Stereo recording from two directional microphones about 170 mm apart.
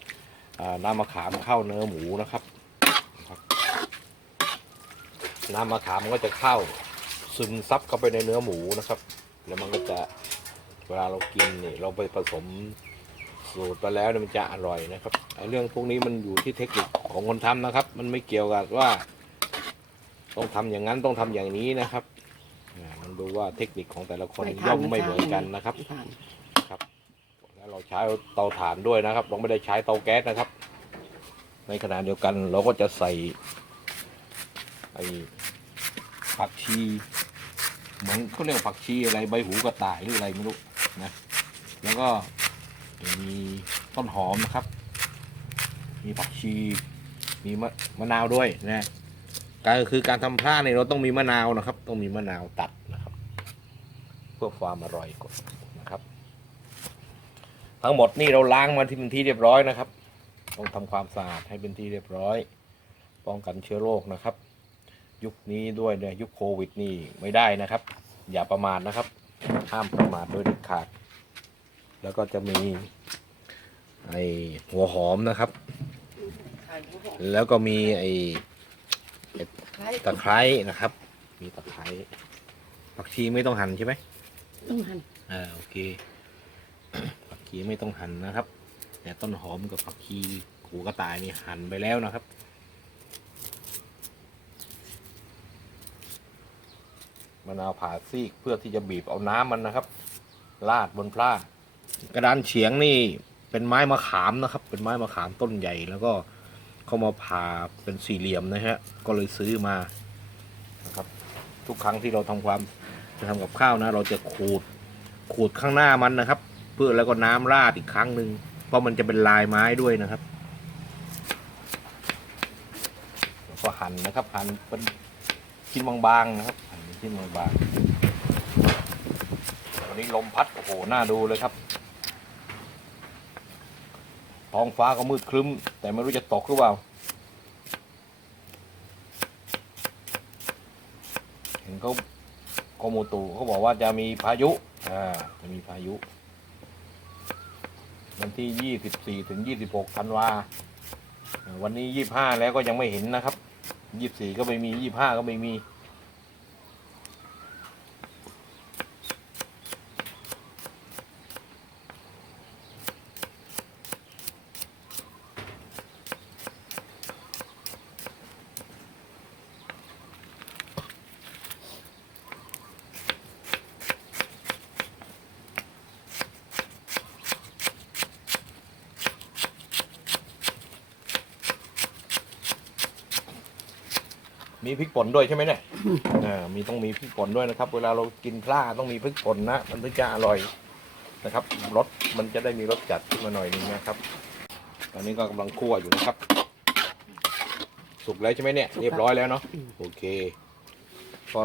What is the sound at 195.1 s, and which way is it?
Speech, 5° left (ahead or behind).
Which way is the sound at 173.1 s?
5° right (ahead or behind).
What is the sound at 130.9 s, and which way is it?
Speech, centre (ahead or behind).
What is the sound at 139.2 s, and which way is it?
Chopping, 10° right (ahead or behind).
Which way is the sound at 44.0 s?
Centre (ahead or behind).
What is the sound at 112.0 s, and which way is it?
Speech, 5° left (ahead or behind).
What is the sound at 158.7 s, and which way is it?
Chopping, 5° right (ahead or behind).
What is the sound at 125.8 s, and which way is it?
Speech, centre (ahead or behind).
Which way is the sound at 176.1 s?
10° right (ahead or behind).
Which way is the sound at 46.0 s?
5° left (ahead or behind).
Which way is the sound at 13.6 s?
5° left (ahead or behind).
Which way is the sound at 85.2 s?
5° left (ahead or behind).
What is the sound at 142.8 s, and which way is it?
Speech, 5° left (ahead or behind).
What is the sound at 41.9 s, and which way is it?
Speech, centre (ahead or behind).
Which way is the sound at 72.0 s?
15° left (ahead or behind).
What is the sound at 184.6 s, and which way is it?
Speech, 5° left (ahead or behind).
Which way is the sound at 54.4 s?
5° left (ahead or behind).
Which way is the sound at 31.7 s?
5° left (ahead or behind).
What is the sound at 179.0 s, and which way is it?
Walk, 5° right (ahead or behind).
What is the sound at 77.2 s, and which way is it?
Speech, 10° left (ahead or behind).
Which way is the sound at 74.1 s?
15° left (ahead or behind).